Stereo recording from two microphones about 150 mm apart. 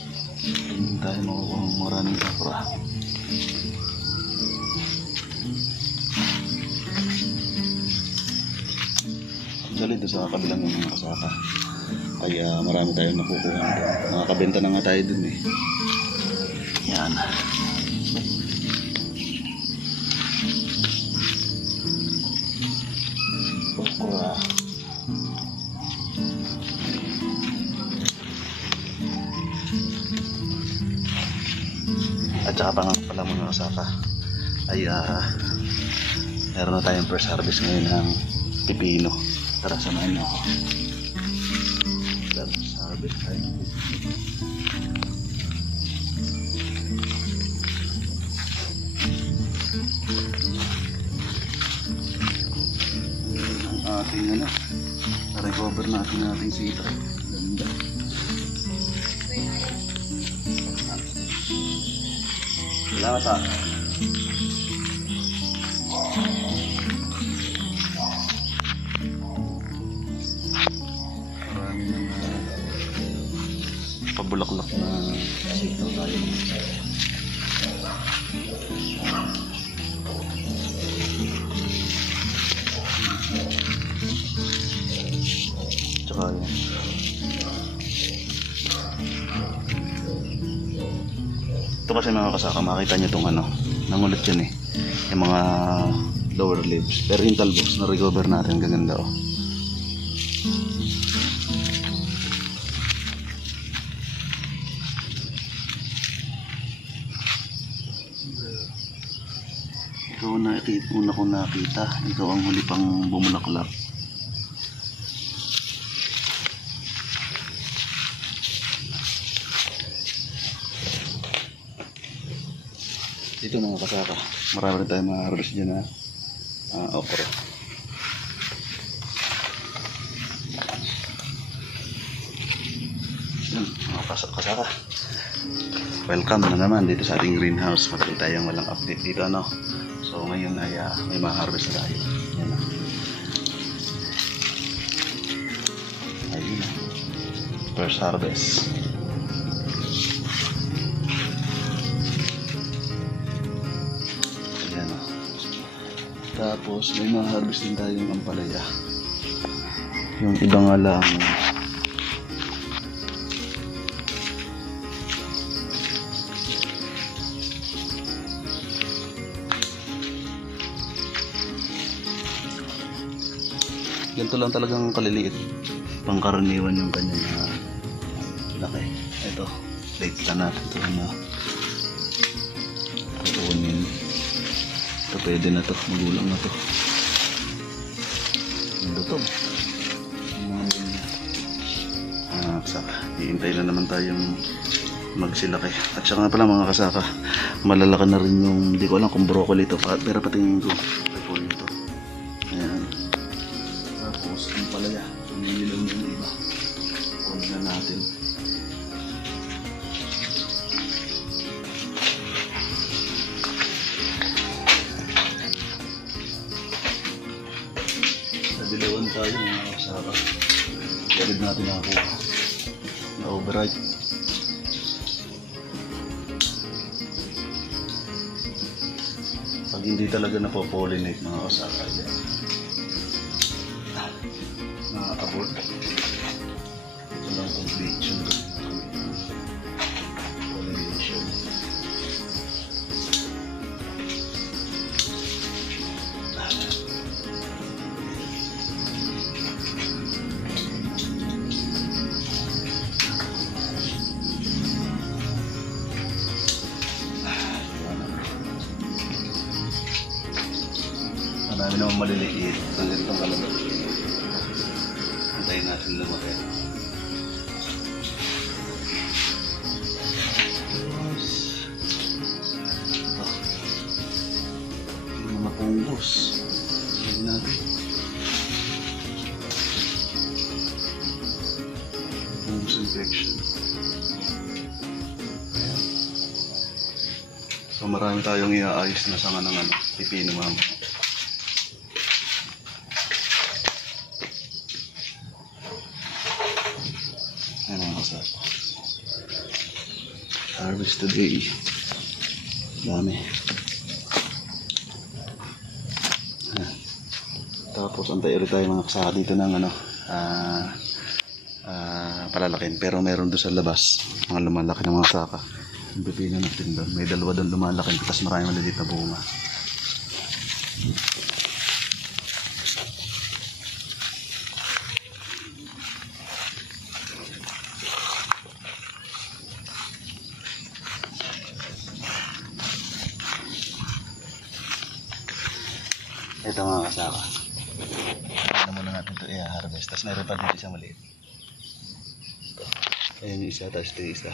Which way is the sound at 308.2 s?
40° left (ahead or behind).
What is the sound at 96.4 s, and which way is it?
Speech, 20° right (ahead or behind).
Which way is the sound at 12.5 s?
65° right (ahead or behind).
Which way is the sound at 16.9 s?
5° left (ahead or behind).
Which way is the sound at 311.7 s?
Centre (ahead or behind).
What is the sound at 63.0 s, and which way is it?
Speech, centre (ahead or behind).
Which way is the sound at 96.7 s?
35° right (ahead or behind).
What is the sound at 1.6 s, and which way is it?
Speech, 5° left (ahead or behind).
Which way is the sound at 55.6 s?
10° left (ahead or behind).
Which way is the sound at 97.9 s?
20° right (ahead or behind).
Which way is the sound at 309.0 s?
30° left (ahead or behind).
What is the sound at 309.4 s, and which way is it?
Speech, 15° left (ahead or behind).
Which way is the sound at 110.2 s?
5° right (ahead or behind).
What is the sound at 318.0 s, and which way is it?
Speech, 10° left (ahead or behind).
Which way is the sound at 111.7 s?
Centre (ahead or behind).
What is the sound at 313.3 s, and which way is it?
Speech, 30° right (ahead or behind).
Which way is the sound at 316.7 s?
15° left (ahead or behind).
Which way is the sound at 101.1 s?
30° right (ahead or behind).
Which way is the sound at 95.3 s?
Centre (ahead or behind).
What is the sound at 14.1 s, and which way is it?
Speech, 55° right (ahead or behind).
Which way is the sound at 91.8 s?
5° left (ahead or behind).